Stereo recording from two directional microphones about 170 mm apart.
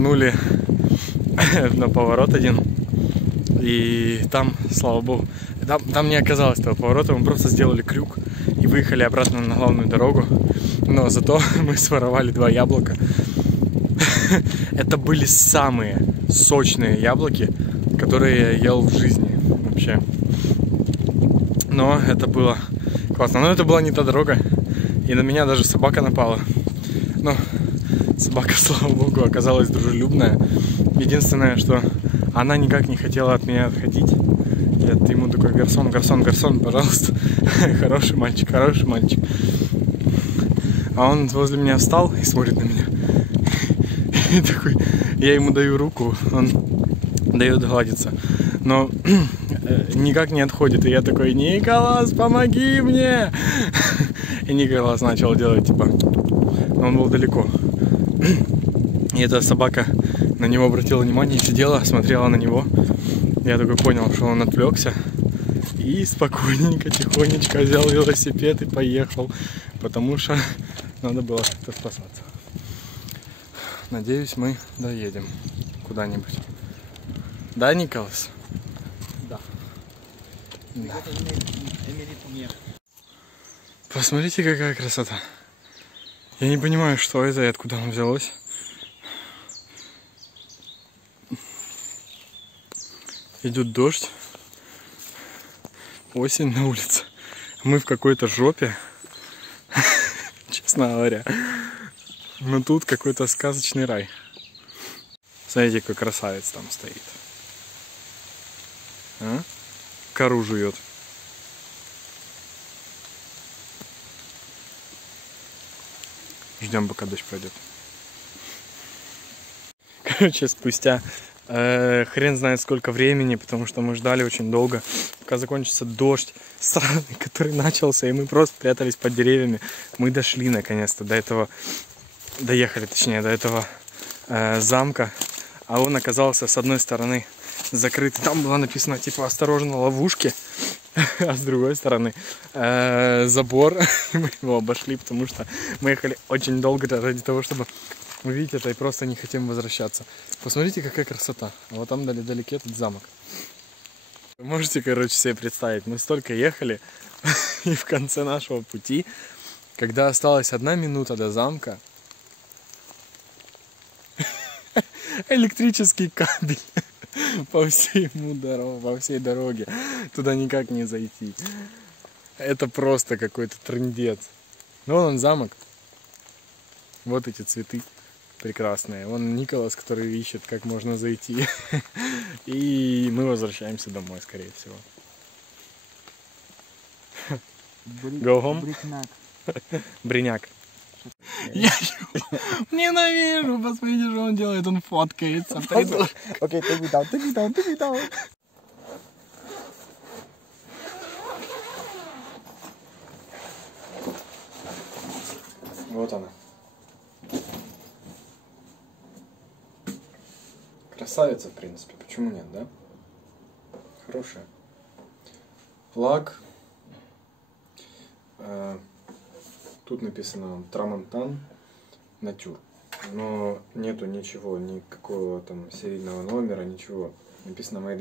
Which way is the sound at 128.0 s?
10° right (ahead or behind).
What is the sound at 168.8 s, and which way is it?
Speech, 25° left (ahead or behind).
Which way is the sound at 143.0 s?
35° right (ahead or behind).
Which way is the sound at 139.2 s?
10° right (ahead or behind).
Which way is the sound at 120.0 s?
5° right (ahead or behind).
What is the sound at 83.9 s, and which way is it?
Speech, 5° right (ahead or behind).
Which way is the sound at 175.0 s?
35° left (ahead or behind).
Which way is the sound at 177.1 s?
10° left (ahead or behind).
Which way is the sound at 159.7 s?
25° left (ahead or behind).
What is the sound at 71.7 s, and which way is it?
Speech, centre (ahead or behind).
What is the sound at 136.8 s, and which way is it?
Speech, 5° right (ahead or behind).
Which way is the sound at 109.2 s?
Centre (ahead or behind).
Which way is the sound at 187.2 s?
10° right (ahead or behind).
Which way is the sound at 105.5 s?
Centre (ahead or behind).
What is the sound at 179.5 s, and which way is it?
Speech, 35° left (ahead or behind).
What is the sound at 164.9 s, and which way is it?
Speech, 15° left (ahead or behind).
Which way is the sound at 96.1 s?
5° left (ahead or behind).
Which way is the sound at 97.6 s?
20° right (ahead or behind).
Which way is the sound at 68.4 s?
Centre (ahead or behind).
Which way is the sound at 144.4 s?
Centre (ahead or behind).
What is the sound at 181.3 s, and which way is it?
Speech, 5° left (ahead or behind).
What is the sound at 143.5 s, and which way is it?
Speech, 20° right (ahead or behind).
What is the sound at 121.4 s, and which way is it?
Speech, centre (ahead or behind).